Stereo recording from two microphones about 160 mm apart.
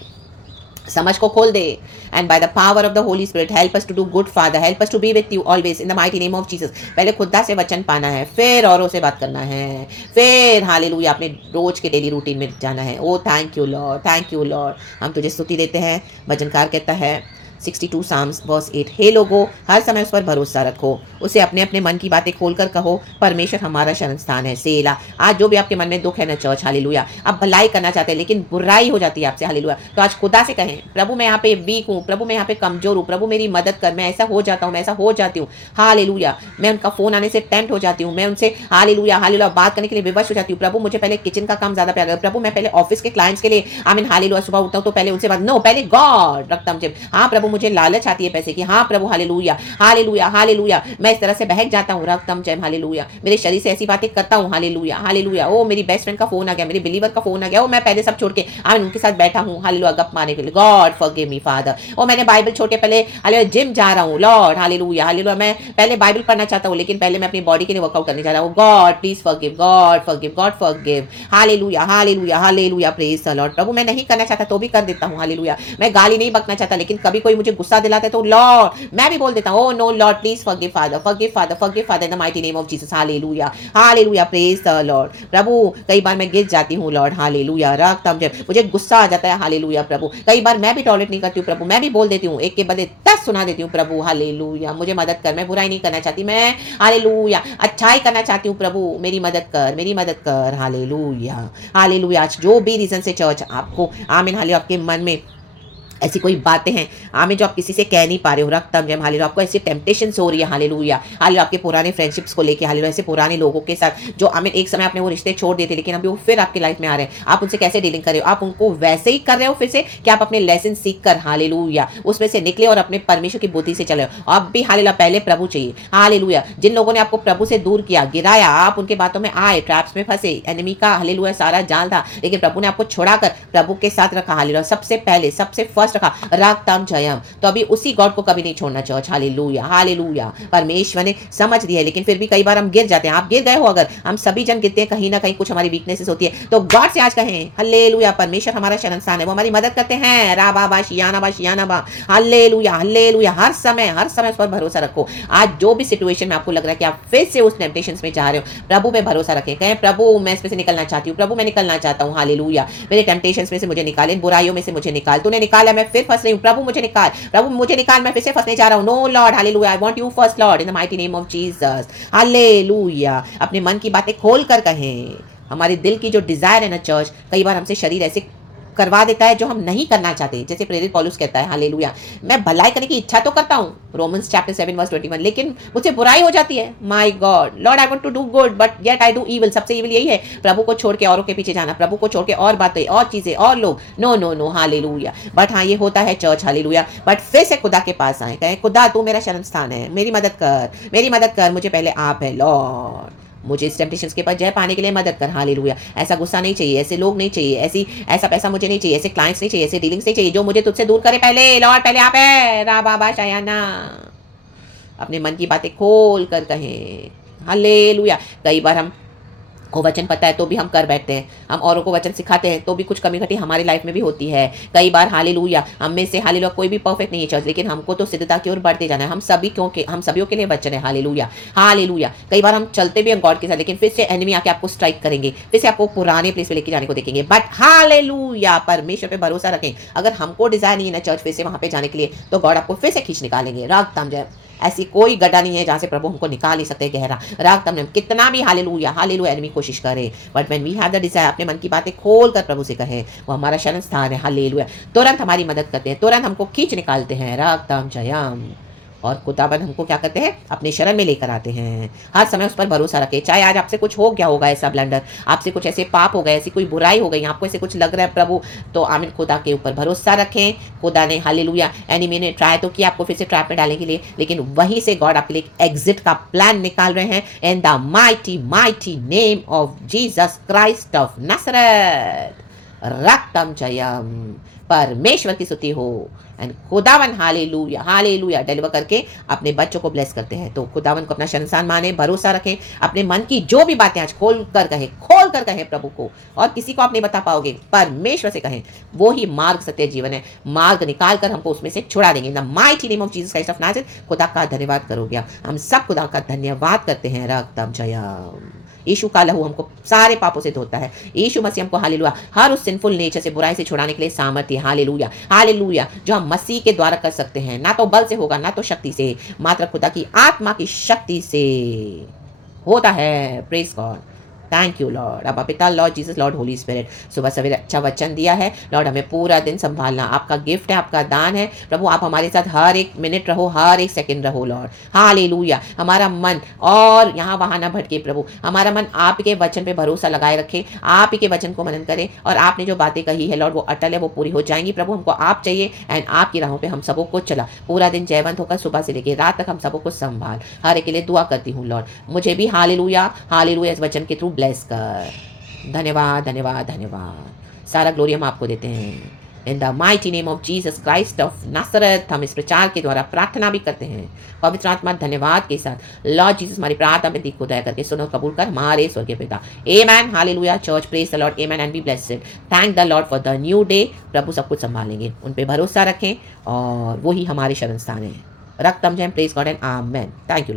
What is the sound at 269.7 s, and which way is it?
A woman's voice, 10° left (ahead or behind).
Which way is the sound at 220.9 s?
30° right (ahead or behind).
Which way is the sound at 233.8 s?
15° left (ahead or behind).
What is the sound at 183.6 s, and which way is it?
A woman's voice, 10° left (ahead or behind).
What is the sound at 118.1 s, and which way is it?
A woman's voice, 15° left (ahead or behind).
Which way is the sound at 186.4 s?
30° right (ahead or behind).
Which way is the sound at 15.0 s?
20° left (ahead or behind).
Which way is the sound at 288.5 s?
15° left (ahead or behind).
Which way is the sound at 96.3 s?
25° right (ahead or behind).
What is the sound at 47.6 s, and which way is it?
A woman's voice, 15° left (ahead or behind).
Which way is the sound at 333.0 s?
10° left (ahead or behind).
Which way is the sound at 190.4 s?
15° left (ahead or behind).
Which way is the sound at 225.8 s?
15° left (ahead or behind).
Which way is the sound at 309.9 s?
15° left (ahead or behind).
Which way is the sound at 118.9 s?
15° left (ahead or behind).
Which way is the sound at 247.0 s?
15° left (ahead or behind).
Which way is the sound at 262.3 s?
15° left (ahead or behind).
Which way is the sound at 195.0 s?
15° left (ahead or behind).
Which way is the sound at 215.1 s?
15° left (ahead or behind).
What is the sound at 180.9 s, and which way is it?
A woman's voice, 15° left (ahead or behind).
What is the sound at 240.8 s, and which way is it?
Speech, 15° left (ahead or behind).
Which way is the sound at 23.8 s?
15° left (ahead or behind).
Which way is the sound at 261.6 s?
15° left (ahead or behind).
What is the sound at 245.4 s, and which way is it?
Speech, 25° right (ahead or behind).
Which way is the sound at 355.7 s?
15° left (ahead or behind).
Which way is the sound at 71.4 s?
15° left (ahead or behind).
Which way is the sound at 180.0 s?
25° right (ahead or behind).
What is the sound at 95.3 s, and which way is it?
A woman's voice, 10° left (ahead or behind).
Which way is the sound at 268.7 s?
30° right (ahead or behind).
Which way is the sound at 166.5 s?
15° left (ahead or behind).